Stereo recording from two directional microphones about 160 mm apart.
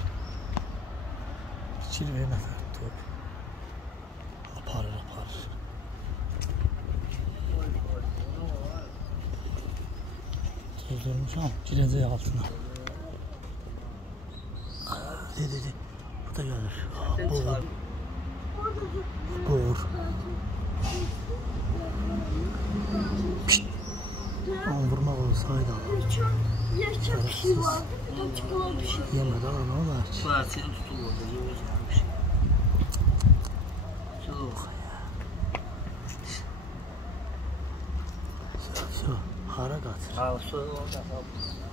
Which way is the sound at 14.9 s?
20° right (ahead or behind).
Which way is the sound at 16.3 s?
10° right (ahead or behind).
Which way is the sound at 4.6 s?
25° right (ahead or behind).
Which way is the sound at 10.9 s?
35° right (ahead or behind).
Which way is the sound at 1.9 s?
20° right (ahead or behind).